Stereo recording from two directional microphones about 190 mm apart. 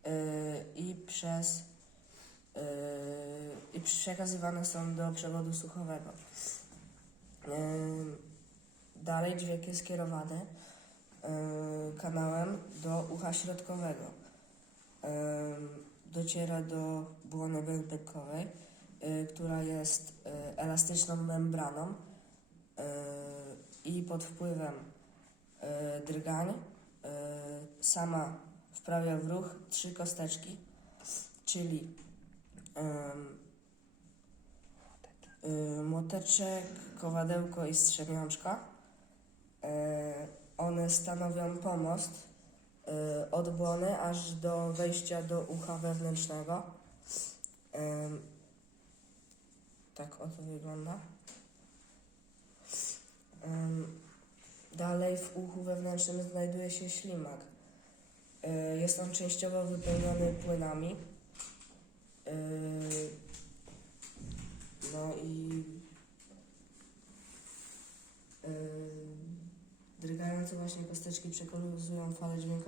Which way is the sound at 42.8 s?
15° left (ahead or behind).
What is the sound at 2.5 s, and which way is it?
Mantra, 20° left (ahead or behind).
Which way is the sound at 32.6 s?
10° left (ahead or behind).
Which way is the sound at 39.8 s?
30° left (ahead or behind).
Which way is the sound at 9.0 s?
15° left (ahead or behind).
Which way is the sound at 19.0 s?
15° left (ahead or behind).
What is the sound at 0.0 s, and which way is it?
Mantra, 5° left (ahead or behind).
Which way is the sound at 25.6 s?
25° left (ahead or behind).